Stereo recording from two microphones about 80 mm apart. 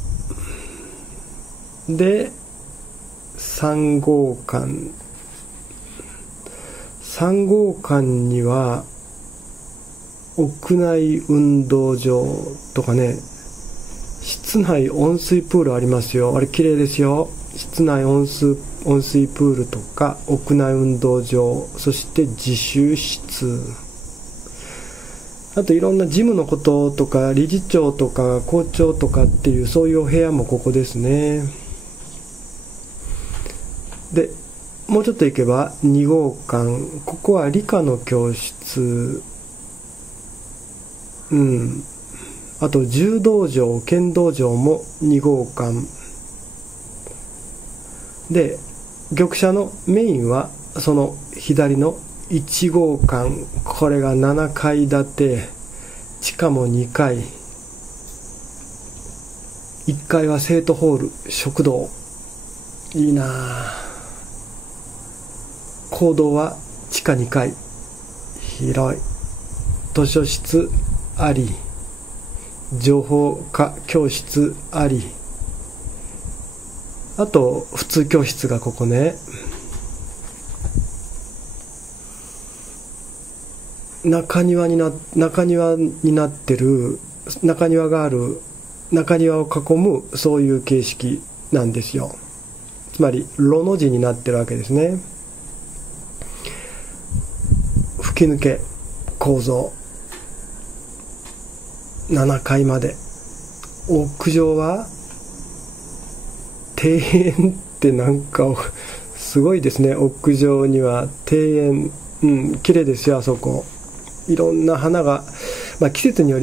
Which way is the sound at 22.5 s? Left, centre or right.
Centre.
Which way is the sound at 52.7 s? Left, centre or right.
Centre.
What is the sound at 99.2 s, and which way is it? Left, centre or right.
Speech, centre.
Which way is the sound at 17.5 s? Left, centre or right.
Centre.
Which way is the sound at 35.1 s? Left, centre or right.
Centre.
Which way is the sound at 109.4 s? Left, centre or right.
Centre.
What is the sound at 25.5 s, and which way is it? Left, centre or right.
Speech, centre.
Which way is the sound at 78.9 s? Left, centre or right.
Centre.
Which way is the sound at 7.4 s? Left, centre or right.
Centre.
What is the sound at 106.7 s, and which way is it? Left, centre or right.
Speech, centre.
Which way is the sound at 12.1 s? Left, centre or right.
Left.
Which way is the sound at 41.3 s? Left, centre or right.
Centre.